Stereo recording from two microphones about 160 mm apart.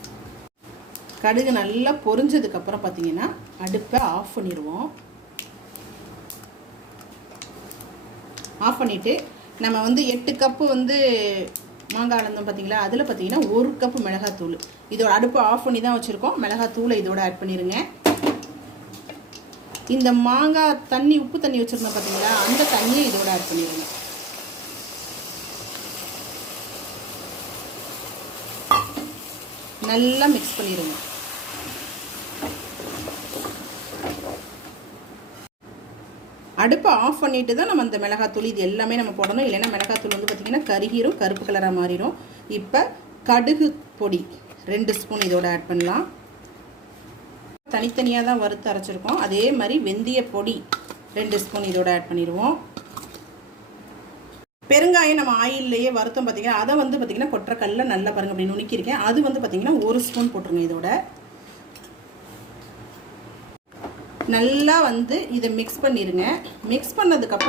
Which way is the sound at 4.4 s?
60° right (ahead or behind).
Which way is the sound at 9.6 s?
60° right (ahead or behind).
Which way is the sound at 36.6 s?
55° right (ahead or behind).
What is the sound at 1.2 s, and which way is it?
Speech, 55° right (ahead or behind).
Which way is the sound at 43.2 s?
50° right (ahead or behind).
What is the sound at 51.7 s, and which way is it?
A woman's voice, 55° right (ahead or behind).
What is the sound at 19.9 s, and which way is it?
Speech, 55° right (ahead or behind).